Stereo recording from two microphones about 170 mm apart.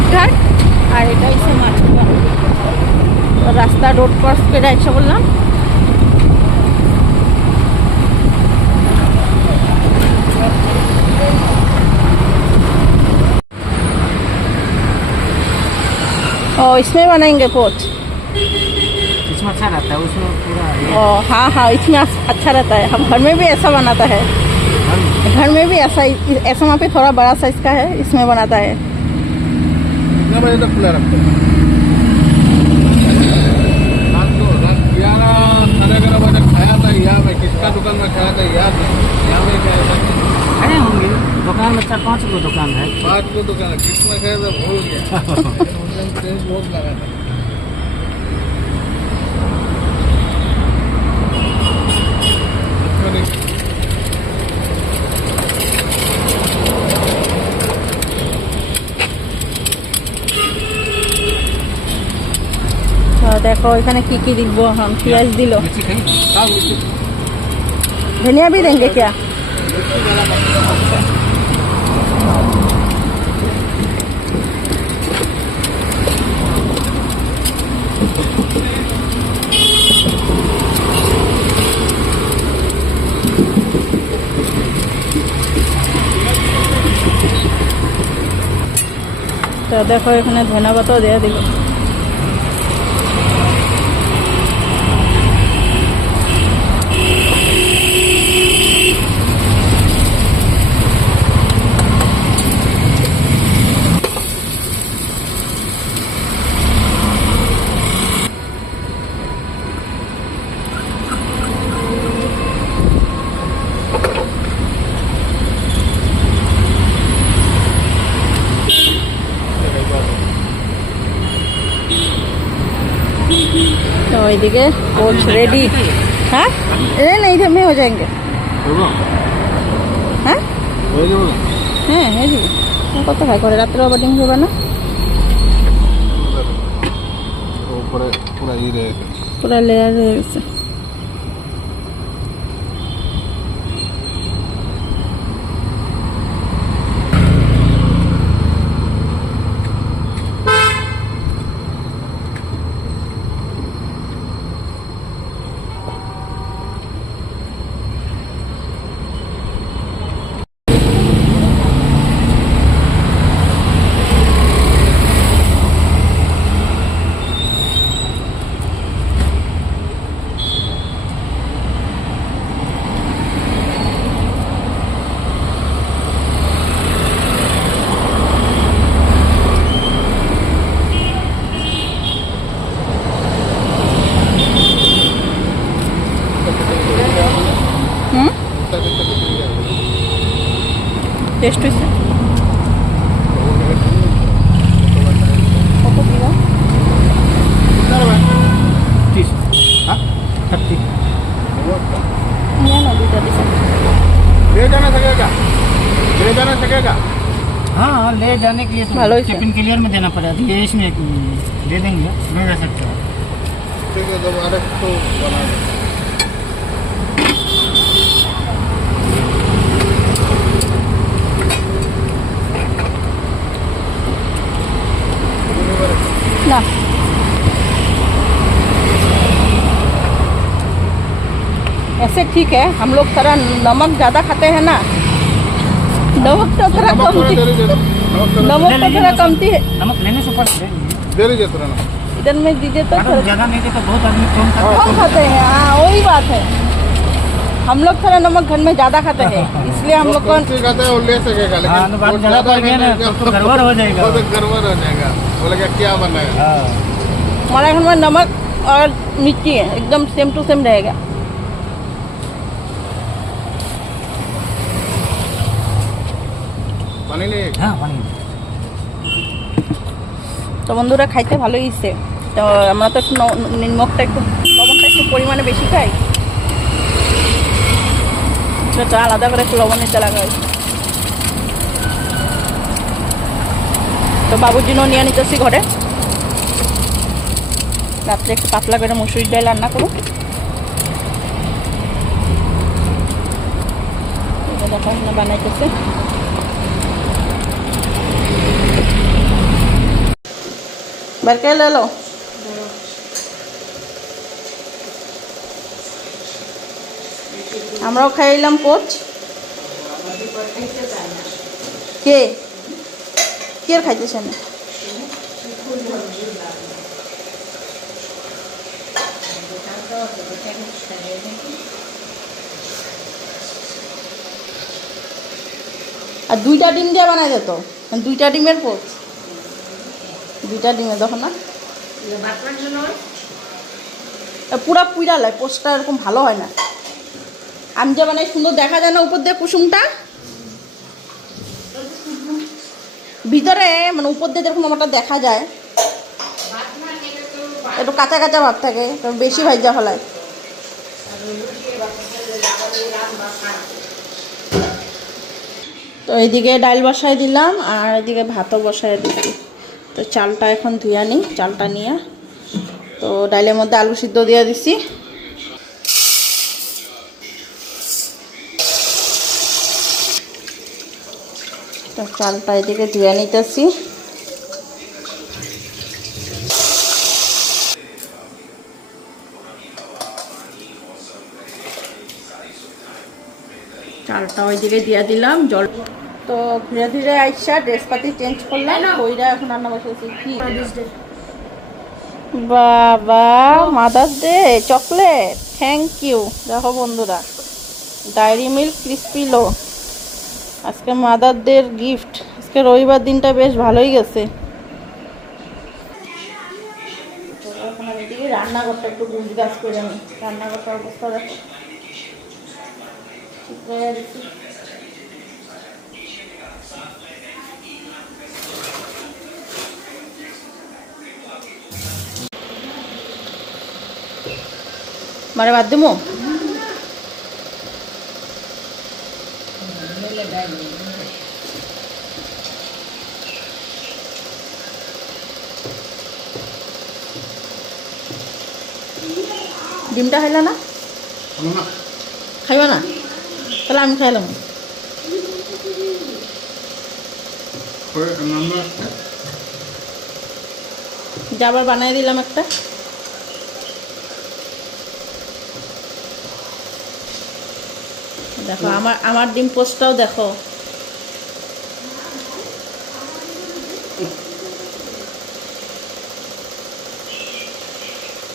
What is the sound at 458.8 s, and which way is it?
Speech, 45° left (ahead or behind).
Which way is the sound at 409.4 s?
30° right (ahead or behind).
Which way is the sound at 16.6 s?
20° left (ahead or behind).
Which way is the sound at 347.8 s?
15° left (ahead or behind).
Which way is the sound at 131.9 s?
35° left (ahead or behind).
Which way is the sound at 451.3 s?
35° left (ahead or behind).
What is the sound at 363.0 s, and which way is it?
A woman's voice, 20° left (ahead or behind).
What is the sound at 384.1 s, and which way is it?
A woman's voice, 90° left.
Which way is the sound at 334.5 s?
15° left (ahead or behind).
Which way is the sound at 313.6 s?
15° left (ahead or behind).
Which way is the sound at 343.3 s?
15° left (ahead or behind).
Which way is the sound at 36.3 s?
60° left (ahead or behind).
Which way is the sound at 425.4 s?
15° left (ahead or behind).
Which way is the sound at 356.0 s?
25° left (ahead or behind).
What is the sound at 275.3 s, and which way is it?
Speech, centre (ahead or behind).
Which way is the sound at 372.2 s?
15° left (ahead or behind).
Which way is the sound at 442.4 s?
35° left (ahead or behind).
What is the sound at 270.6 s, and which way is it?
Speech, centre (ahead or behind).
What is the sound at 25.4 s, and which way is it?
Speech, 20° left (ahead or behind).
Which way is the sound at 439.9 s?
15° left (ahead or behind).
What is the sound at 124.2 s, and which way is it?
Speech, 35° left (ahead or behind).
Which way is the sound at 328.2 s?
10° left (ahead or behind).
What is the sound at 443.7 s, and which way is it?
A woman's voice, 30° left (ahead or behind).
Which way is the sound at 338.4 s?
45° left (ahead or behind).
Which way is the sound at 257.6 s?
Centre (ahead or behind).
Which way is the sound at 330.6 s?
20° left (ahead or behind).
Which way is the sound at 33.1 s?
10° left (ahead or behind).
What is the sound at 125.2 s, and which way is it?
Speech, 10° left (ahead or behind).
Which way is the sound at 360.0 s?
45° left (ahead or behind).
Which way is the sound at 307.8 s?
15° left (ahead or behind).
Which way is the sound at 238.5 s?
Centre (ahead or behind).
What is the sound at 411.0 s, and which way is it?
A woman's voice, 20° right (ahead or behind).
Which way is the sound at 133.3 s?
25° left (ahead or behind).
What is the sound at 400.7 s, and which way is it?
Speech, 5° left (ahead or behind).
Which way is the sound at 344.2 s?
30° left (ahead or behind).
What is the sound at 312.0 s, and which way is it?
Speech, 15° left (ahead or behind).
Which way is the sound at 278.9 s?
Centre (ahead or behind).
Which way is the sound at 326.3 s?
20° left (ahead or behind).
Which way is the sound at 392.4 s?
10° right (ahead or behind).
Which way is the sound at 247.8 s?
Centre (ahead or behind).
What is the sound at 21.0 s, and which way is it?
Speech, 10° left (ahead or behind).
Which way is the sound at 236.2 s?
Centre (ahead or behind).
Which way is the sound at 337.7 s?
30° left (ahead or behind).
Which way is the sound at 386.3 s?
25° right (ahead or behind).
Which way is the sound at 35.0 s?
70° left (ahead or behind).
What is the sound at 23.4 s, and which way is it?
Speech, 15° left (ahead or behind).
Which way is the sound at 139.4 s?
35° left (ahead or behind).